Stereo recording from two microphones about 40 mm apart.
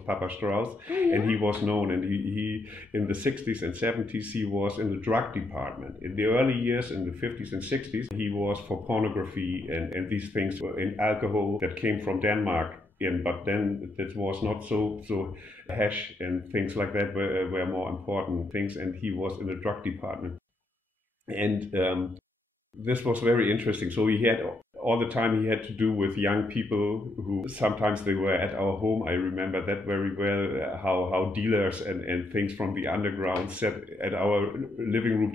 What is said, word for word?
Papa Strauss, oh, yeah. and he was known, and he, he in the sixties and seventies he was in the drug department. In the early years, in the fifties and sixties, he was for pornography and, and these things in alcohol that came from Denmark. In, but then it was not so, so hash and things like that were, were more important things, and he was in the drug department. And um, this was very interesting. So he had all the time he had to do with young people who sometimes they were at our home. I remember that very well, how, how dealers and, and things from the underground sat at our living room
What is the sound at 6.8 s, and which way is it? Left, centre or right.
Speech, right.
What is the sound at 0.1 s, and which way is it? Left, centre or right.
Speech, right.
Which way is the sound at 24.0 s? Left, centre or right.
Right.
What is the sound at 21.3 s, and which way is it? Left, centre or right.
Speech, right.